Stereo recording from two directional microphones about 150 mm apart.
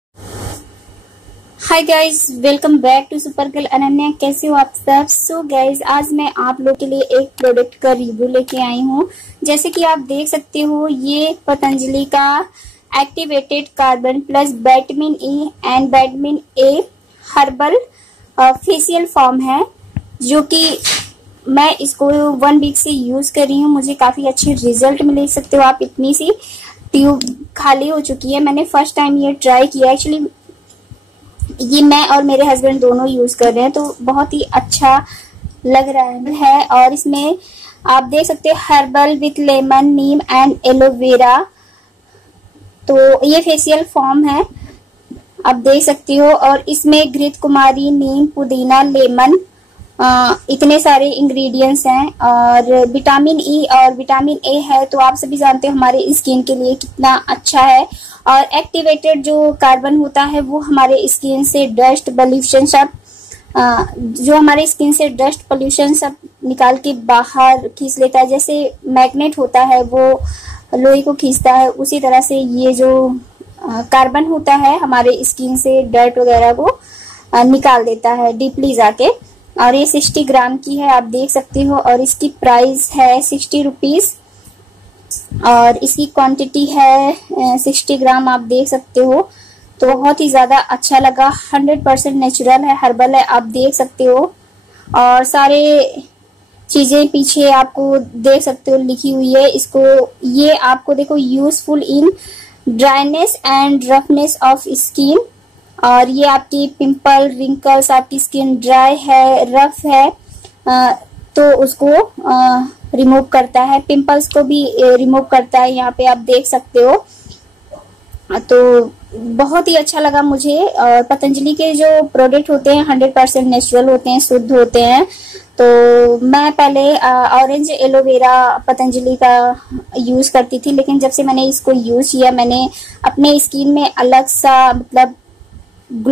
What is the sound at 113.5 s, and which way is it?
A woman's voice, 10° right (ahead or behind).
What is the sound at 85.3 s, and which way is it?
Speech, 10° right (ahead or behind).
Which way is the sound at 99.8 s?
25° right (ahead or behind).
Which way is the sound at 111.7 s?
10° right (ahead or behind).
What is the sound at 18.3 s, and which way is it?
A woman's voice, 15° right (ahead or behind).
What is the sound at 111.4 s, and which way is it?
Speech, 20° right (ahead or behind).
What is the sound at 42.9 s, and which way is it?
A woman's voice, 25° right (ahead or behind).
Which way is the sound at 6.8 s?
5° right (ahead or behind).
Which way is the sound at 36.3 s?
5° right (ahead or behind).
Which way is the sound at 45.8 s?
5° right (ahead or behind).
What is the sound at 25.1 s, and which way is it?
A woman's voice, 10° right (ahead or behind).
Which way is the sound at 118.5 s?
10° right (ahead or behind).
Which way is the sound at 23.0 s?
10° right (ahead or behind).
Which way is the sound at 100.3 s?
10° right (ahead or behind).